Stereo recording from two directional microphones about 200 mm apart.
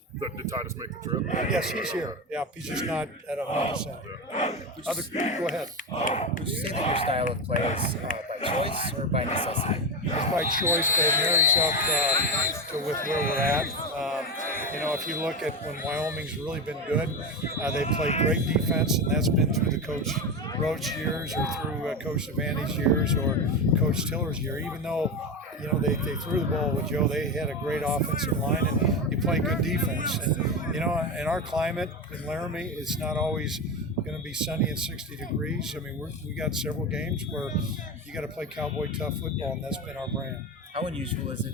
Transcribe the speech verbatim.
Did Titus make the trip? Yes, he's here. Yeah, he's just not at one hundred percent. Yeah. Other, go ahead. Would you say that your style of play is uh, by choice or by necessity? It's by choice, but it marries up uh, to with where we're at. Um, you know, if you look at when Wyoming's really been good, uh, they play great defense, and that's been through the Coach Roach years or through uh, Coach Devaney's years or Coach Tiller's year. Even though, you know, they, they threw the ball with Joe, they had a great offensive line, and you play good defense. And, you know, in our climate in Laramie, it's not always going to be sunny and sixty degrees. I mean, we're, we got several games where you got to play cowboy tough football, and that's been our brand. How unusual is it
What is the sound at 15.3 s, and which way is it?
A man's voice, 5° right (ahead or behind).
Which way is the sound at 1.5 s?
5° right (ahead or behind).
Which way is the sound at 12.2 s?
45° left (ahead or behind).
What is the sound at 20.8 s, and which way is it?
Speech, centre (ahead or behind).